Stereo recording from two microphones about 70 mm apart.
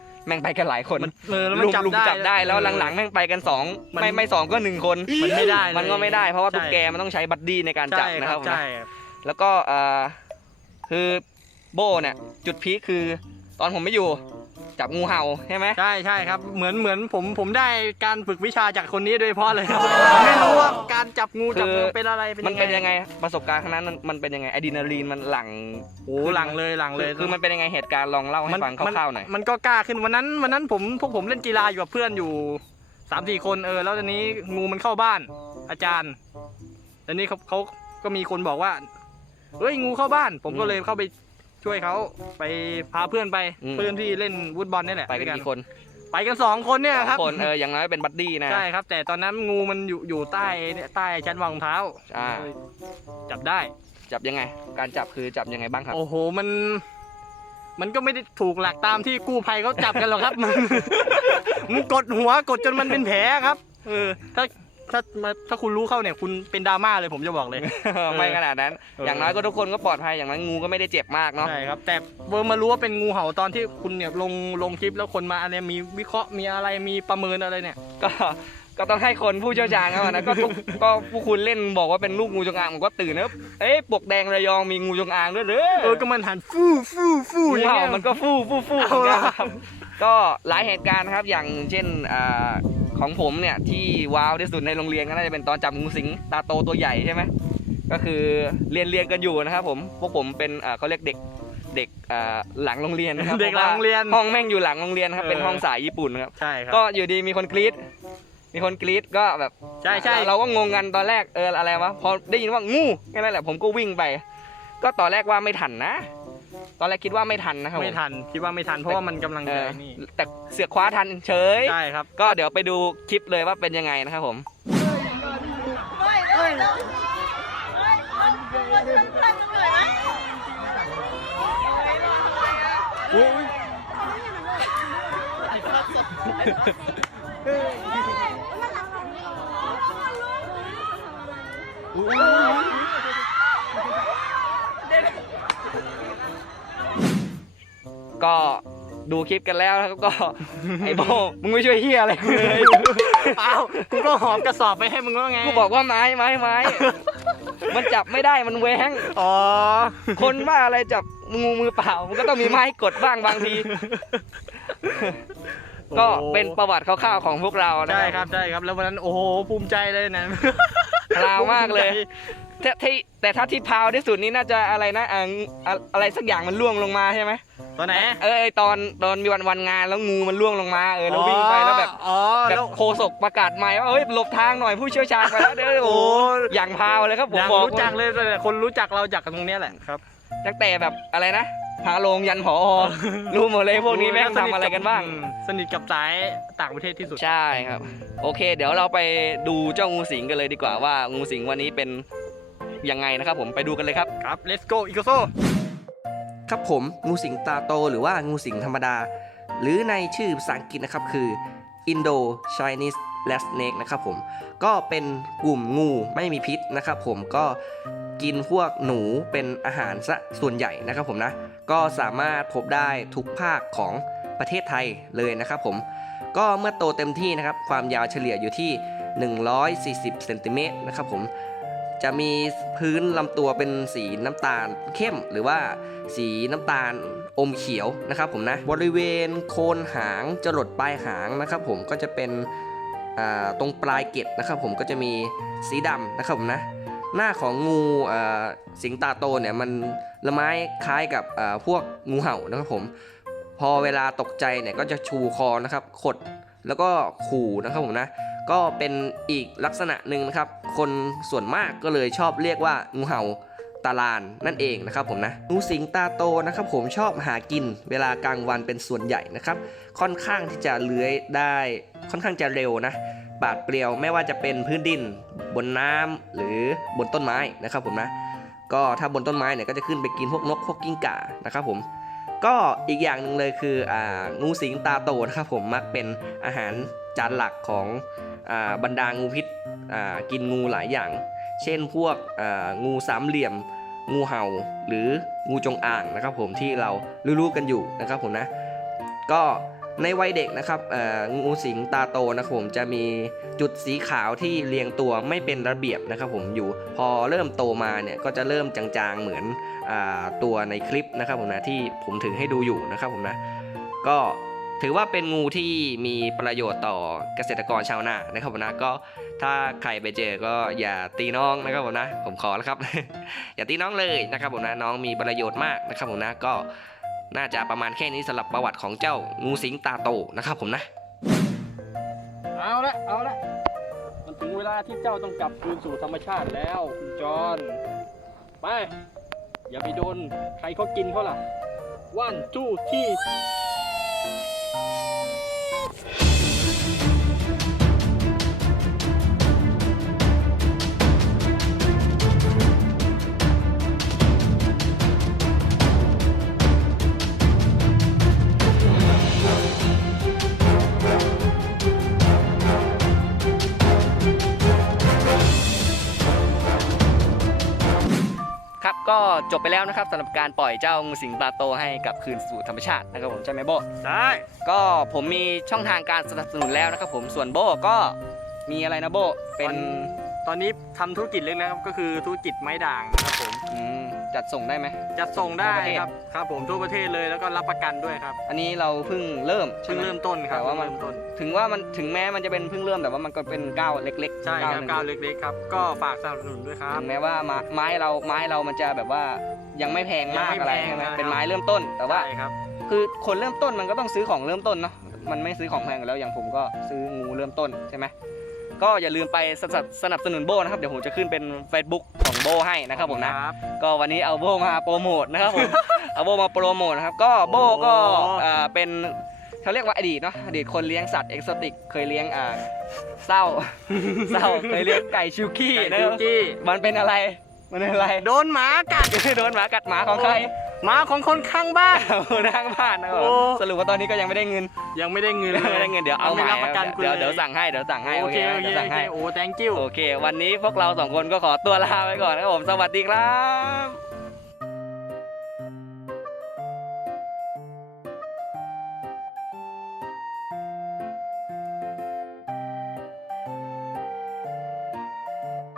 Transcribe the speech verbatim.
แม่งไปกันหลายคนลุมลุมจับได้แล้วหลังๆแม่งไปกันสองไม่ไม่สองก็หนึ่งคนมันไม่ได้มันก็ไม่ได้เพราะว่าตุ๊กแกมันต้องใช้บัดดี้ในการจับนะครับนะแล้วก็คือโบเนี่ยจุดพีคคือตอนผมไม่อยู่จับงูเห่าใช่ไหมใช่ใช่ครับเหมือนเหมือนผมผมได้การฝึกวิชาจากคนนี้โดยเฉพาะเลยไม่รู้ว่าการจับงูจับงูเป็นอะไรมันเป็นยังไงประสบการณ์ครั้งนั้นมันเป็นยังไงอะดรีนาลีนมันหลั่งโอ้หลั่งเลยหลั่งเลยคือมันเป็นยังไงเหตุการณ์ลองเล่าให้ฟังคร่าวๆหน่อยมันก็กล้าขึ้นวันนั้นวันนั้นผมพวกผมเล่นกีฬาอยู่กับเพื่อนอยู่สามสี่คนเออแล้วตอนนี้งูมันเข้าบ้านอาจารย์ตอนนี้เขาเขาก็มีคนบอกว่าเฮ้ยงูเข้าบ้านผมก็เลยเข้าไปช่วยเขาไปพาเพื่อนไปเพื่อนที่เล่นฟุตบอลนี่แหละไปกันกี่คนไปกันสองคนเนี่ยครับคนเอออย่างน้อยเป็นบัดดี้นะใช่ครับแต่ตอนนั้นงูมันอยู่อยู่ใต้ใต้ชั้นวางรองเท้าอ่าจับได้จับยังไงการจับคือจับยังไงบ้างครับโอ้โหมันมันก็ไม่ได้ถูกหลักตามที่กู้ภัยเขาจับกันหรอกครับมันกดหัวกดจนมันเป็นแผลครับเออถ้าถ้าถ้าคุณรู้เข้าเนี่ยคุณเป็นดราม่าเลยผมจะบอกเลยไม่ขนาดนั้นอย่างน้อยก็ทุกคนก็ปลอดภัยอย่างนั้นงูก็ไม่ได้เจ็บมากเนาะใช่ครับแต่เบอร์มารู้ว่าเป็นงูเห่าตอนที่คุณเนี่ยลงลงคลิปแล้วคนมาอะไรมีวิเคราะห์มีอะไรมีประเมินอะไรเนี่ยก็ก็ต้องให้คนผู้เชี่ยวชาญเขานะก็ก็ผู้คุณเล่นบอกว่าเป็นลูกงูจงอางผมก็ตื่นนะเอ๊ะปลวกแดงระยองมีงูจงอางด้วยเหรอเออก็มันหันฟู่ฟู่ฟู่งูเห่ามันก็ฟู่ฟู่ฟู่ครับก็หลายเหตุการณ์ครับอย่างเช่นของผมเนี่ยที่ว้าวที่สุดในโรงเรียนก็น่าจะเป็นตอนจับงูสิงตาโตตัวใหญ่ใช่ไหมก็คือเรียนเรียนกันอยู่นะครับผมพวกผมเป็นเขาเรียกเด็กเด็กหลังโรงเรียนนะครับเด็กหลังโรงเรียนห้องแม่งอยู่หลังโรงเรียนครับเป็นห้องสายญี่ปุ่นครับใช่ครับก็อยู่ดีมีคนกรี๊ดมีคนกรี๊ดก็แบบใช่ใช่เราก็งงกันตอนแรกเอออะไรวะพอได้ยินว่างูแค่นั้นแหละผมก็วิ่งไปก็ตอนแรกว่าไม่ทันนะตอนแรกคิดว่าไม่ทันนะครับไม่ทันคิดว่าไม่ทันเพราะว่ามันกำลังจะนี่แต่เสือกคว้าทันเฉยใช่ครับก็เดี๋ยวไปดูคลิปเลยว่าเป็นยังไงนะครับผมก็ดูคลิปกันแล้วนะครับก็ไอ้โบมึงไม่ช่วยเฮียอะไรเลยอ้าวกูก็หอบกระสอบไปให้มึงว่าไงกูบอกว่าไม้ไม้ไม้มันจับไม่ได้มันแหวงอ๋อคนว่าอะไรจับงูมือเปล่ามันก็ต้องมีไม้กดบ้างบางทีก็เป็นประวัติคร่าวๆของพวกเราใช่ครับใช่ครับแล้ววันนั้นโอ้โหภูมิใจเลยนะพราวมากเลยแต่ที่แต่ถ้าที่พราวที่สุดนี้น่าจะอะไรนะอะไรสักอย่างมันล่วงลงมาใช่ไหมตอนไหนเออตอนตอนมีวันวันงานแล้วงูมันล่วงลงมาเออเราวิ่งไปแล้วแบบแบบโคศกประกาศใหม่ว่าเฮ้ยหลบทางหน่อยผู้เชี่ยวชาญไปแล้วเด้อโอ้อย่างพราวเลยครับผมบอกรู้จักเลยแต่คนรู้จักเราจากตรงนี้แหละครับตั้งแต่แบบอะไรนะพาลงยันผอรู้หมดเลยพวกนี้แม่งทำอะไรกันบ้างสนิทกับสายต่างประเทศที่สุดใช่ครับโอเคเดี๋ยวเราไปดูเจ้างูสิงกันเลยดีกว่าว่างูสิงวันนี้เป็นยังไงนะครับผมไปดูกันเลยครับครับ let's go อีโกโซครับผมงูสิงตาโตหรือว่างูสิงธรรมดาหรือในชื่อภาษาอังกฤษนะครับคือ Indo Chinese Rat Snake นะครับผมก็เป็นกลุ่มงูไม่มีพิษนะครับผมก็กินพวกหนูเป็นอาหารซะส่วนใหญ่นะครับผมนะก็สามารถพบได้ทุกภาคของประเทศไทยเลยนะครับผมก็เมื่อโตเต็มที่นะครับความยาวเฉลี่ยอยู่ที่หนึ่งร้อยสี่สิบเซนติเมตรนะครับผม จะมีพื้นลำตัวเป็นสีน้ำตาลเข้มหรือว่าสีน้ำตาลอมเขียวนะครับผมนะบริเวณโคนหางจรดปลายหางนะครับผมก็จะเป็นตรงปลายเกล็ดนะครับผมก็จะมีสีดำนะครับผมนะหน้าของงูสิงตาโตเนี่ยมันละไม้คล้ายกับพวกงูเห่านะครับผมพอเวลาตกใจเนี่ยก็จะชูคอนะครับขดแล้วก็ขู่นะครับผมนะก็เป็นอีกลักษณะหนึ่งนะครับคนส่วนมากก็เลยชอบเรียกว่างูเห่าตาลานนั่นเองนะครับผมนะงูสิงตาโตนะครับผมชอบหากินเวลากลางวันเป็นส่วนใหญ่นะครับค่อนข้างที่จะเลื้อยได้ค่อนข้างจะเร็วนะปราดเปรียวไม่ว่าจะเป็นพื้นดินบนน้ำหรือบนต้นไม้นะครับผมนะก็ถ้าบนต้นไม้เนี่ยก็จะขึ้นไปกินพวกนกพวกกิ้งก่านะครับผมก็อีกอย่างหนึ่งเลยคืออ่างูสิงตาโตนะครับผมมักเป็นอาหารจานหลักของอ่าบรรดางูพิษอ่ากินงูหลายอย่างเช่นพวกอ่างูสามเหลี่ยมงูเห่าหรืองูจงอางนะครับผมที่เรารู้ๆกันอยู่นะครับผมนะก็ในวัยเด็กนะครับงูสิงตาโตนะครับผมจะมีจุดสีขาวที่เรียงตัวไม่เป็นระเบียบนะครับผมอยู่พอเริ่มโตมาเนี่ยก็จะเริ่มจางๆเหมือนตัวในคลิปนะครับผมนะที่ผมถือให้ดูอยู่นะครับผมนะก็ถือว่าเป็นงูที่มีประโยชน์ต่อเกษตรกรชาวนานะครับผมนะก็ถ้าใครไปเจอก็อย่าตีน้องนะครับผมนะผมขอแล้วครับ อย่าตีน้องเลยนะครับผมนะน้องมีประโยชน์มากนะครับผมนะก็น่าจะประมาณแค่นี้สำหรับประวัติของเจ้างูสิงตาโตนะครับผมนะเอาละเอาละมันถึงเวลาที่เจ้าต้องกลับคืนสู่ธรรมชาติแล้วคุณจอนไปอย่าไปโดนใครเขากินเขาล่ะวันจู้ที่ก็จบไปแล้วนะครับสำหรับการปล่อยเจ้างูสิงตาโตให้กลับคืนสู่ธรรมชาตินะครับผมใช่ไหมโบใช่ก็ผมมีช่องทางการสนับสนุนแล้วนะครับผมส่วนโบก็มีอะไรนะโบเป็นตอนนี้ทำธุรกิจเล็กนะครับก็คือธุรกิจไม้ด่างนะครับผมจัดส่งได้ไหมจัดส่งได้ครับครับผมทั่วประเทศเลยแล้วก็รับประกันด้วยครับอันนี้เราเพิ่งเริ่มเพิ่งเริ่มต้นครับแต่ว่ามันถึงว่ามันถึงแม้มันจะเป็นเพิ่งเริ่มแต่ว่ามันก็เป็นก้าวเล็กๆใช่ครับก้าวเล็กๆครับก็ฝากสนับสนุนด้วยครับถึงแม้ว่าไม้เราไม้เรามันจะแบบว่ายังไม่แพงมากอะไรใช่ไหมเป็นไม้เริ่มต้นแต่ว่าคือคนเริ่มต้นมันก็ต้องซื้อของเริ่มต้นเนาะมันไม่ซื้อของแพงแล้วอย่างผมก็ซื้องูเริ่มต้นใช่ไหมก็อย่าลืมไปสนับสนุนโบนะครับเดี๋ยวผมจะขึ้นเป็น Facebook ของโบให้นะครับผมนะก็วันนี้เอาโบมาโปรโมทนะครับผมเอาโบมาโปรโมทนะครับก็โบก็เป็นเขาเรียกว่าอดีตเนาะอดีตคนเลี้ยงสัตว์เอ็กโซติกเคยเลี้ยงอ่าเศร้าเศร้าเคยเลี้ยงไก่ชิวกี้นะครับมันเป็นอะไรมันเป็นอะไรโดนหมากัดโดนหมากัดหมาของใครหมาของคนข้างบ้านข้างบ้านนะครับสรุปว่าตอนนี้ก็ยังไม่ได้เงินยังไม่ได้เงินไม่ได้เงินเดี๋ยวเอาใหม่เดี๋ยวเดี๋ยวสั่งให้เดี๋ยวสั่งให้โอเคโอเคสั่งให้โอ้ thank you โอเควันนี้พวกเราสองคนก็ขอตัวลาไปก่อนนะครับผมสวัสดีครับ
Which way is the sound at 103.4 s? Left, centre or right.
Right.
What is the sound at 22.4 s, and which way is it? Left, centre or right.
Speech, left.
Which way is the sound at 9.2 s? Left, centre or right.
Centre.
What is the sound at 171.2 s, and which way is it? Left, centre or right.
Speech, left.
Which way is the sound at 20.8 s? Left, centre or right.
Right.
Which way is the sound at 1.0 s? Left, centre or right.
Right.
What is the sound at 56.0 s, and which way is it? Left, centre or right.
Speech, right.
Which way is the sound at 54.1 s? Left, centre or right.
Left.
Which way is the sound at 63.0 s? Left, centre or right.
Right.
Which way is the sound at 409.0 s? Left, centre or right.
Left.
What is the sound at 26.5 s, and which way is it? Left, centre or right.
A man's voice, right.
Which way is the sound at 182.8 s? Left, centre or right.
Centre.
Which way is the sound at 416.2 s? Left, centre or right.
Centre.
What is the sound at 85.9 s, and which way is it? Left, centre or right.
Speech, right.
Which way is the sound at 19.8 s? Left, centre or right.
Centre.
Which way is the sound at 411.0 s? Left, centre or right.
Left.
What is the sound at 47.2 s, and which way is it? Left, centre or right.
Speech, left.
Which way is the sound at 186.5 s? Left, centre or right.
Centre.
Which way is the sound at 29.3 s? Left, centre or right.
Right.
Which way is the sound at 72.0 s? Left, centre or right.
Right.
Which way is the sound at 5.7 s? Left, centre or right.
Left.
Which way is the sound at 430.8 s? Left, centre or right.
Right.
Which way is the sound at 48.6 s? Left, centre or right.
Right.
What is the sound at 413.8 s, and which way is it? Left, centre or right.
Speech, left.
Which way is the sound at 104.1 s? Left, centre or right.
Left.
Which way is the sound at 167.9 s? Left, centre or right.
Right.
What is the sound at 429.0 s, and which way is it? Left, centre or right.
A man's voice, centre.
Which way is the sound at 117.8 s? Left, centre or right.
Right.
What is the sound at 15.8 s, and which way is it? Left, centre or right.
Speech, right.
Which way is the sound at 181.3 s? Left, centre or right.
Right.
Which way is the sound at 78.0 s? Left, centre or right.
Left.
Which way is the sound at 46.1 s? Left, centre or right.
Right.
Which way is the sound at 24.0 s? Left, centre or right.
Left.